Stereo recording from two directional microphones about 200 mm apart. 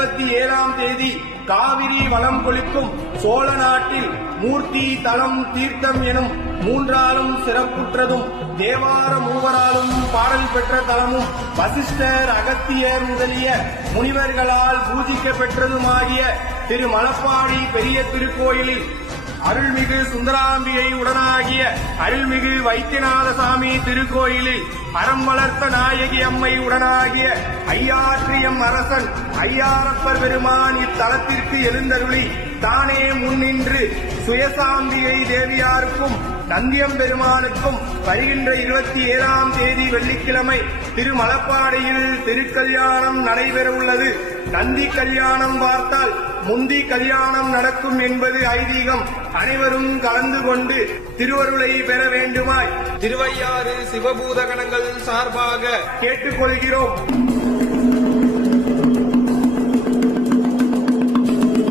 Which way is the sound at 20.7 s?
15° right (ahead or behind).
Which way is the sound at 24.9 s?
Centre (ahead or behind).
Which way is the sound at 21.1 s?
5° right (ahead or behind).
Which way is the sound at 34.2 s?
15° right (ahead or behind).